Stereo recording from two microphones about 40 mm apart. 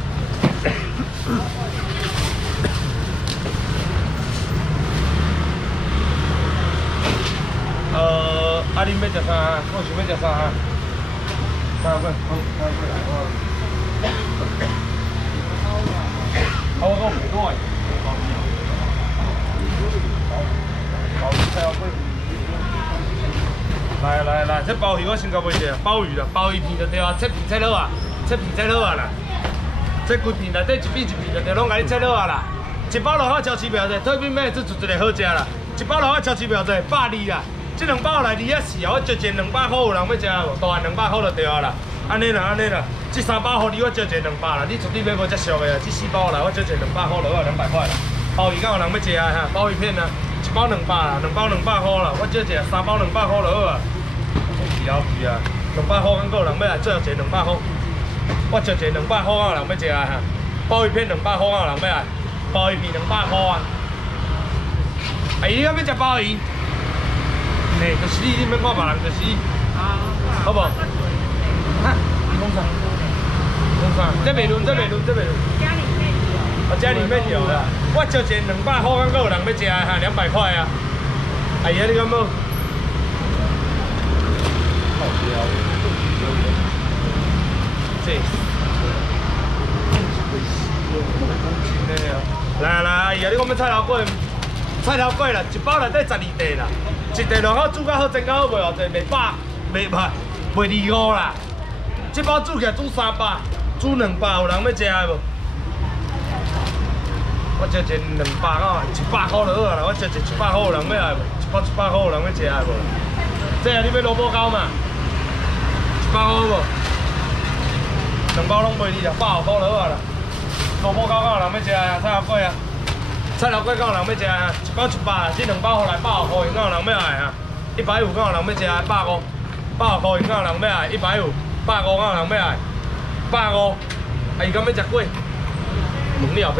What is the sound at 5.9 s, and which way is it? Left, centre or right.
Vehicle, right.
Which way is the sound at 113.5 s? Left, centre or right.
Centre.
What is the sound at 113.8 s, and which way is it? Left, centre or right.
Speech, centre.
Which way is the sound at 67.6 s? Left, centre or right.
Centre.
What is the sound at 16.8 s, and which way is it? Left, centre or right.
Speech, right.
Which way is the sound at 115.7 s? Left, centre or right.
Right.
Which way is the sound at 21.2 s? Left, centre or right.
Centre.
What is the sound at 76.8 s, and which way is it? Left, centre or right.
Speech, centre.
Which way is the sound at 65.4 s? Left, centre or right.
Centre.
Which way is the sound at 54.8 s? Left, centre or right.
Right.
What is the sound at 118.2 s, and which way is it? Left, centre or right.
Speech, centre.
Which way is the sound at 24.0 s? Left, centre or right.
Right.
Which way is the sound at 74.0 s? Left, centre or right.
Right.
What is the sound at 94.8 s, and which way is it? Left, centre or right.
Speech, centre.